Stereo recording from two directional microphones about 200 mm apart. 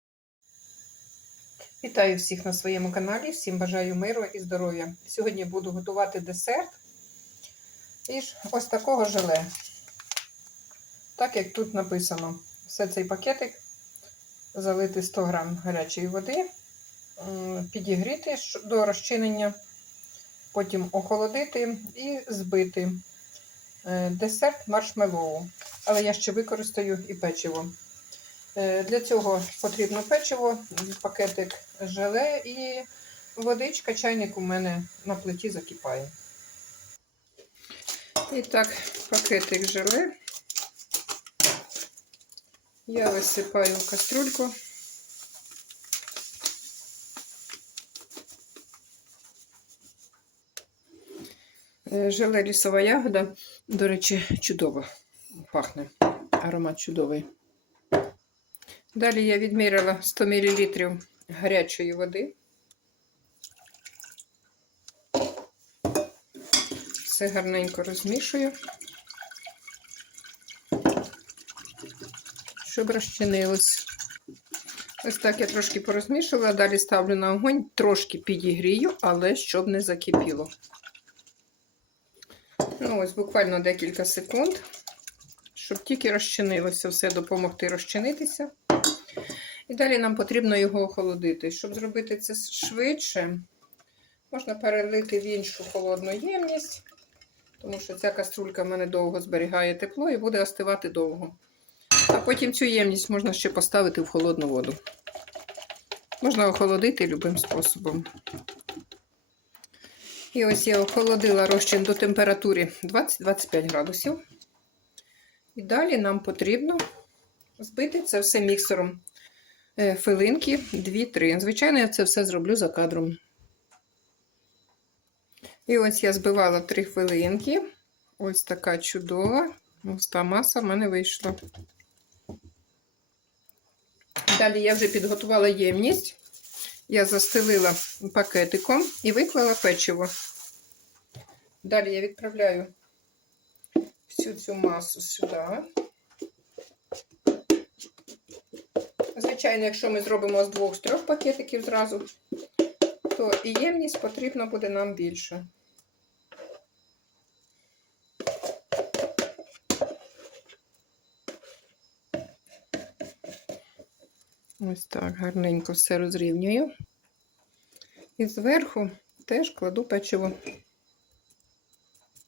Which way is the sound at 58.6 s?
60° left (ahead or behind).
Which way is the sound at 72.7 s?
50° left (ahead or behind).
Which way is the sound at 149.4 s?
55° left (ahead or behind).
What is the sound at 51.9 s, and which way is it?
Speech, 60° left (ahead or behind).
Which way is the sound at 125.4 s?
55° left (ahead or behind).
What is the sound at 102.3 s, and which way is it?
Speech, 60° left (ahead or behind).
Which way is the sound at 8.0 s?
15° left (ahead or behind).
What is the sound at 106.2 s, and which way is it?
Speech, 55° left (ahead or behind).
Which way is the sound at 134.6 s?
55° left (ahead or behind).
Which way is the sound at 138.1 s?
60° left (ahead or behind).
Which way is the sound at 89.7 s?
60° left (ahead or behind).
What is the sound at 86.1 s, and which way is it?
Speech, 55° left (ahead or behind).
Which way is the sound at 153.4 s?
60° left (ahead or behind).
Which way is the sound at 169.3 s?
60° left (ahead or behind).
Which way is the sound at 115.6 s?
60° left (ahead or behind).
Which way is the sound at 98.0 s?
60° left (ahead or behind).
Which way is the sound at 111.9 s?
55° left (ahead or behind).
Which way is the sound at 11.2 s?
15° left (ahead or behind).